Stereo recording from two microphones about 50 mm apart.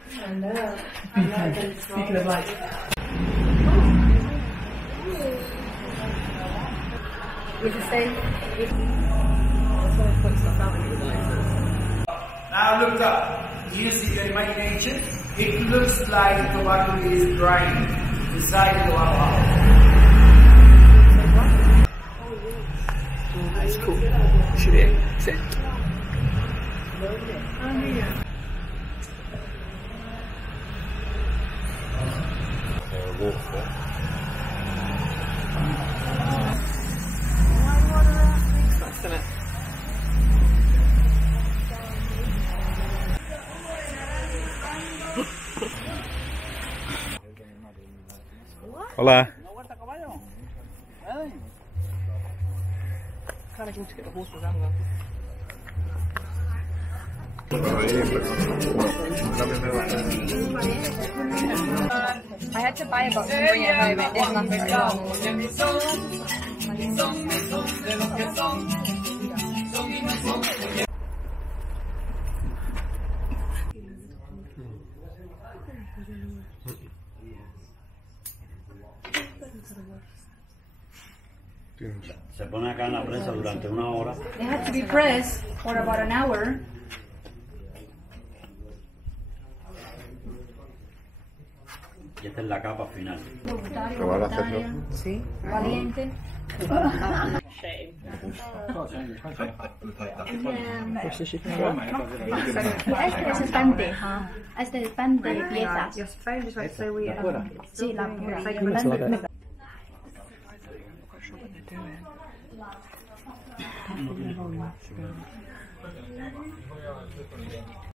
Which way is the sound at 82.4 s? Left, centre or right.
Centre.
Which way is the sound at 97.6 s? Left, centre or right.
Centre.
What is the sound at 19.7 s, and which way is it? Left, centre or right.
Vehicle, left.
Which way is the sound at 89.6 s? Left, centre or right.
Right.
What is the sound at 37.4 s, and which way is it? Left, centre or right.
Vehicle, left.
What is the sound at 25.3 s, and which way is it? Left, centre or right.
Speech, left.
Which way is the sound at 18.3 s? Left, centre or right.
Left.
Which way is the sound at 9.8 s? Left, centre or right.
Left.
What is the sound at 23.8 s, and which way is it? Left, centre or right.
Speech, left.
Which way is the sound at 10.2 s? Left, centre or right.
Left.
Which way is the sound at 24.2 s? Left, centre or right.
Left.